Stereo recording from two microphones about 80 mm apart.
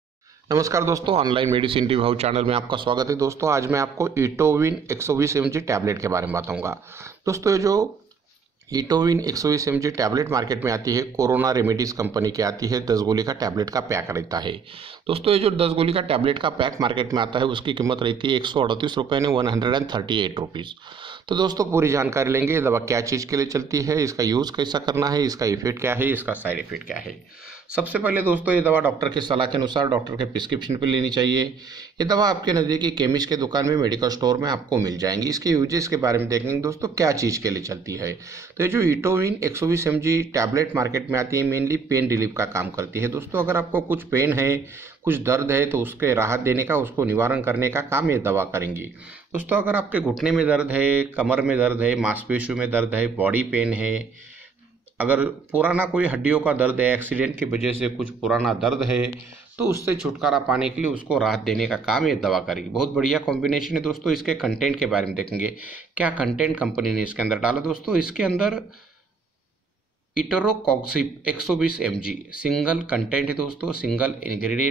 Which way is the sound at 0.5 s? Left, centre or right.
Right.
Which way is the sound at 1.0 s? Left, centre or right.
Right.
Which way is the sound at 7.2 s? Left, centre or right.
Right.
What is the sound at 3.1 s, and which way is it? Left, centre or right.
Speech, right.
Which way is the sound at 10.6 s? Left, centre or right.
Right.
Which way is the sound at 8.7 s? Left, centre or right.
Right.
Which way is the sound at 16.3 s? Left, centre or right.
Right.